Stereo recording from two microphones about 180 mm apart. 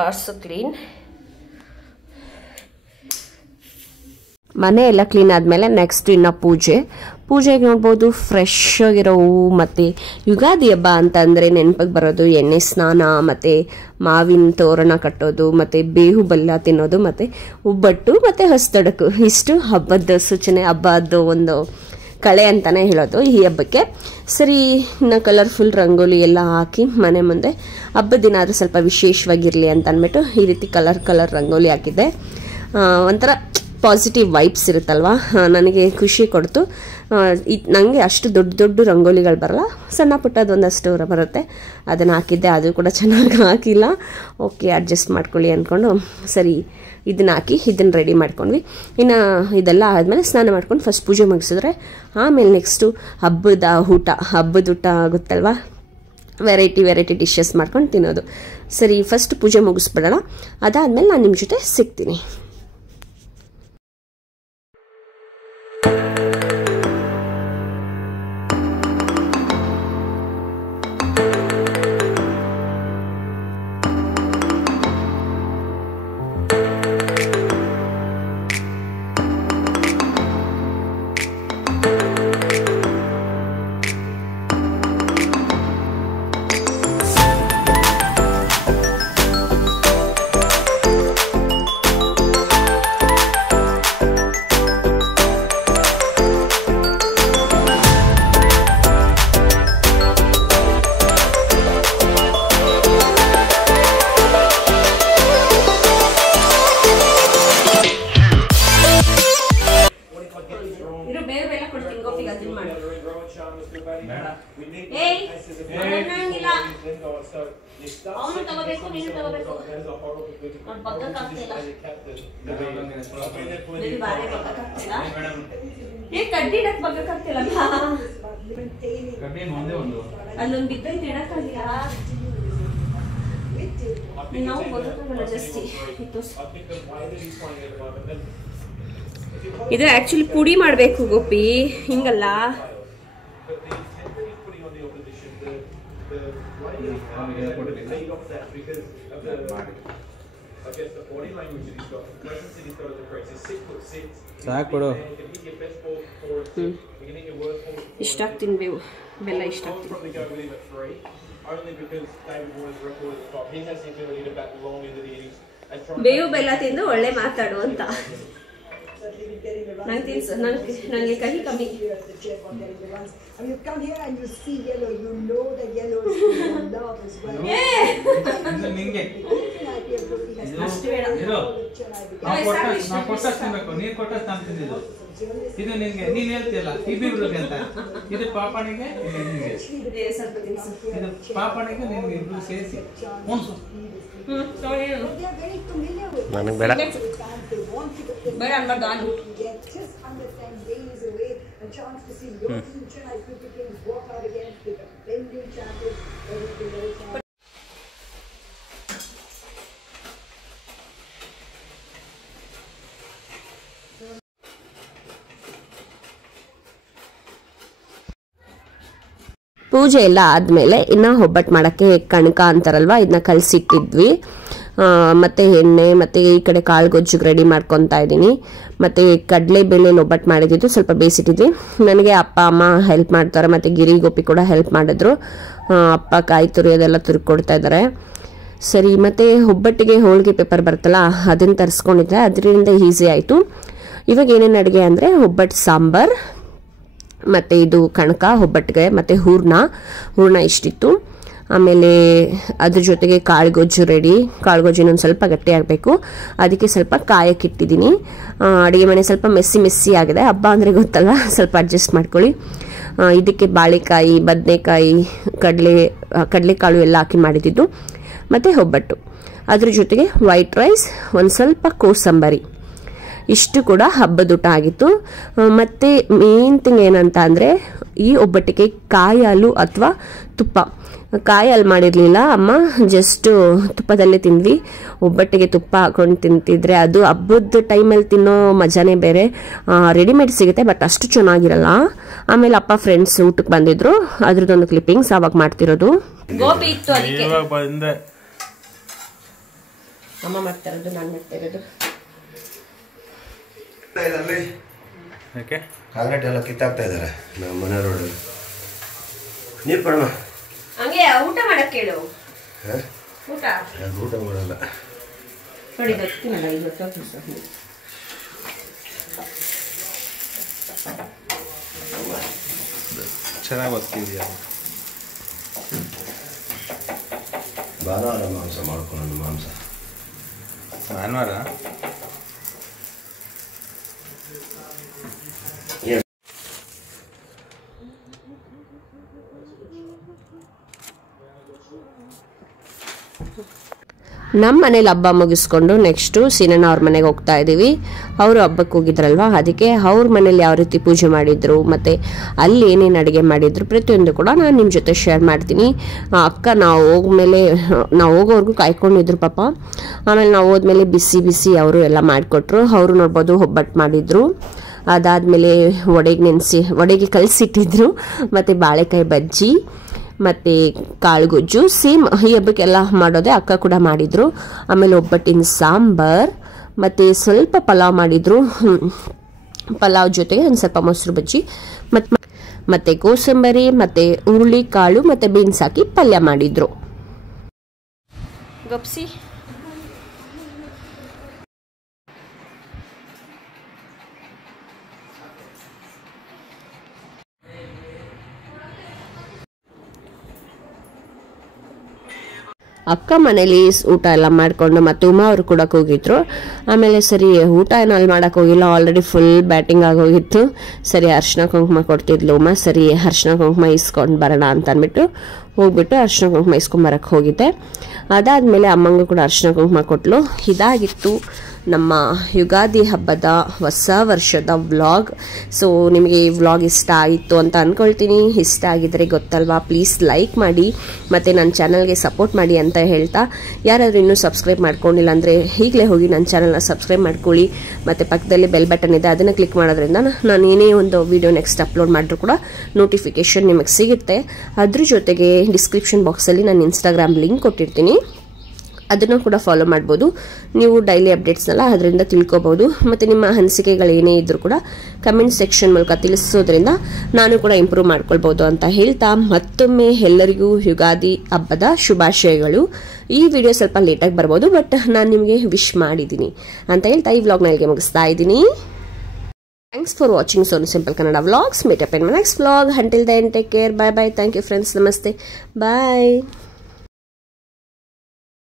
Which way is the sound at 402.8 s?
25° right (ahead or behind).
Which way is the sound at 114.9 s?
Centre (ahead or behind).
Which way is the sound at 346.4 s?
20° right (ahead or behind).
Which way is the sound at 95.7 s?
Centre (ahead or behind).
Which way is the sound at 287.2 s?
15° right (ahead or behind).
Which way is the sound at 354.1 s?
15° right (ahead or behind).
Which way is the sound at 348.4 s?
Centre (ahead or behind).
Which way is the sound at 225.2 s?
20° right (ahead or behind).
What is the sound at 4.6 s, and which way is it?
Speech, 15° right (ahead or behind).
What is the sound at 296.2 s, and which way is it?
Speech, centre (ahead or behind).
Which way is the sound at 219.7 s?
20° right (ahead or behind).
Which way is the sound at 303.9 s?
Centre (ahead or behind).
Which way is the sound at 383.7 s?
20° right (ahead or behind).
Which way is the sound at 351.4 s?
15° right (ahead or behind).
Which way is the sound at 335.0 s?
Centre (ahead or behind).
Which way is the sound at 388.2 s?
Centre (ahead or behind).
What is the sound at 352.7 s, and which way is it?
Speech, 20° right (ahead or behind).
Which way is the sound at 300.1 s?
Centre (ahead or behind).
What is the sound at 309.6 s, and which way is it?
Speech, centre (ahead or behind).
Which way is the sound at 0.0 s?
Centre (ahead or behind).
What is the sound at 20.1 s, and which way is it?
Speech, 10° right (ahead or behind).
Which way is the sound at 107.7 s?
Centre (ahead or behind).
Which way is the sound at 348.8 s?
20° right (ahead or behind).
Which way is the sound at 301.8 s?
Centre (ahead or behind).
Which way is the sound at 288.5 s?
15° right (ahead or behind).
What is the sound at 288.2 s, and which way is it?
Speech, 5° left (ahead or behind).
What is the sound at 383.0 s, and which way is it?
Speech, centre (ahead or behind).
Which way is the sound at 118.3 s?
Centre (ahead or behind).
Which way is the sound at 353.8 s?
Centre (ahead or behind).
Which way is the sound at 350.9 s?
Centre (ahead or behind).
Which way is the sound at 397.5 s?
Centre (ahead or behind).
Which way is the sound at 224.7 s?
Centre (ahead or behind).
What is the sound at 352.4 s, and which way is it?
Speech, centre (ahead or behind).